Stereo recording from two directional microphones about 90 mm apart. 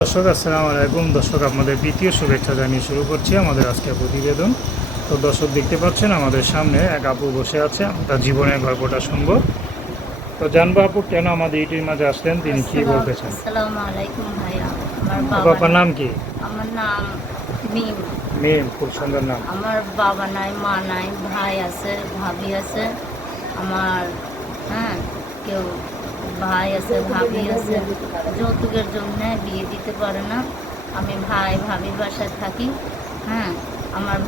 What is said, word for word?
দর্শক আসসালামু আলাইকুম। দর্শক আপনাদের দ্বিতীয় শুভেচ্ছা জানিয়ে শুরু করছি আমাদের আজকের প্রতিবেদন। তো দর্শক দেখতে পাচ্ছেন আমাদের সামনে এক আপু বসে আছে, তার জীবনের গল্পটা শুনবো। তো জানবো আপু কেন আমাদের ইউটিউবের মাঝে আসলেন, তিনি কি বলতে চান। আসসালামু আলাইকুম ভাইয়া। আমার বাবার নাম কি? আমার নাম মিম। মিম, খুব সুন্দর নাম। আমার বাবা নাই, মা নাই, ভাই আছে, ভাবি আছে আমার। হ্যাঁ, কেউ ভাই আছে, ভাবি আছে। যৌতুকের জন্য বিয়ে দিতে পারে না। আমি ভাই ভাবির বাসায় থাকি। হ্যাঁ, আমার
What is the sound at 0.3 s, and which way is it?
Speech, 20° left (ahead or behind).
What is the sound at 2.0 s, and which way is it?
Speech, 15° left (ahead or behind).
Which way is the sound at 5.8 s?
20° left (ahead or behind).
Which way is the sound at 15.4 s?
10° left (ahead or behind).